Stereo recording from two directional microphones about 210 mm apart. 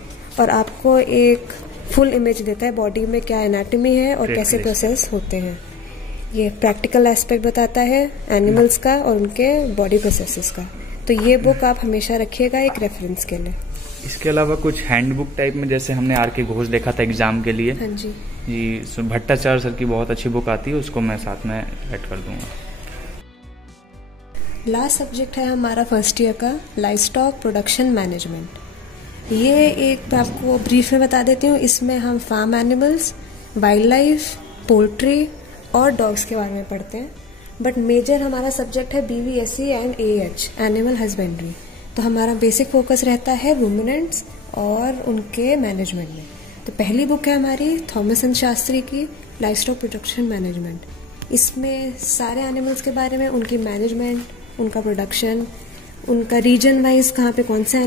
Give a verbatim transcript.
और आपको एक फुल इमेज देता है बॉडी में क्या एनाटॉमी है और कैसे प्रोसेस होते हैं। ये प्रैक्टिकल एस्पेक्ट बताता है एनिमल्स का और उनके बॉडी प्रोसेसेस का। तो ये बुक आप हमेशा रखिएगा एक रेफरेंस के लिए। इसके अलावा कुछ हैंडबुक टाइप में, जैसे हमने आर के घोष देखा था एग्जाम के लिए। हाँ जी जी भट्टाचार्य सर की बहुत अच्छी बुक आती है, उसको मैं साथ में ऐड कर दूंगा। लास्ट सब्जेक्ट है हमारा फर्स्ट ईयर का लाइवस्टॉक प्रोडक्शन मैनेजमेंट। ये एक मैं आपको ब्रीफ में बता देती हूँ। इसमें हम farm animals, wild life, poultry और डॉग्स के बारे में पढ़ते हैं। बट मेजर हमारा सब्जेक्ट है B V S C and A H, animal husbandry. तो हमारा बेसिक फोकस रहता है रूमिनेंट्स और उनके मैनेजमेंट में। तो पहली बुक है हमारी थॉमस एंड शास्त्री की लाइवस्टॉक प्रोडक्शन मैनेजमेंट। इसमें सारे एनिमल्स के बारे में, उनकी मैनेजमेंट, उनका प्रोडक्शन, उनका रीजन वाइज कहाँ पे कौन से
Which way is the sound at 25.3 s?
55° left (ahead or behind).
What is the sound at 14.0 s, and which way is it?
A man's voice, 10° right (ahead or behind).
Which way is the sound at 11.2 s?
45° left (ahead or behind).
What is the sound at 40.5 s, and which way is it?
A woman's voice, 45° left (ahead or behind).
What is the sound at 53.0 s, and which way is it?
A woman's voice, 55° left (ahead or behind).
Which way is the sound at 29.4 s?
50° left (ahead or behind).